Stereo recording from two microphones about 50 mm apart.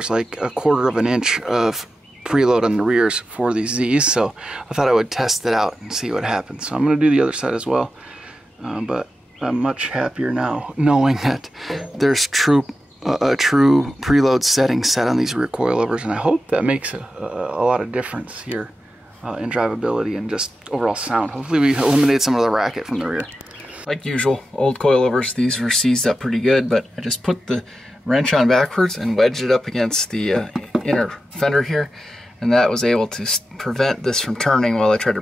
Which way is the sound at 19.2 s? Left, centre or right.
Centre.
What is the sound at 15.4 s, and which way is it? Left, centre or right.
Speech, centre.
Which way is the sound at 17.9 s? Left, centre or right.
Right.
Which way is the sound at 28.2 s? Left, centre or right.
Centre.